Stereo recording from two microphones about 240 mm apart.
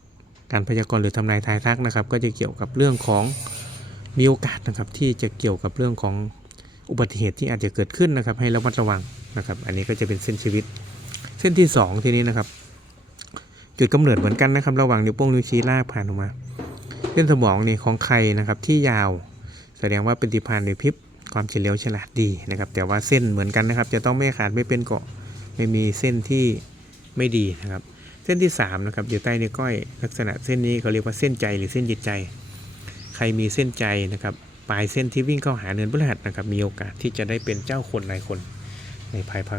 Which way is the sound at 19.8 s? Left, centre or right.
Centre.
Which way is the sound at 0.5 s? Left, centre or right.
Centre.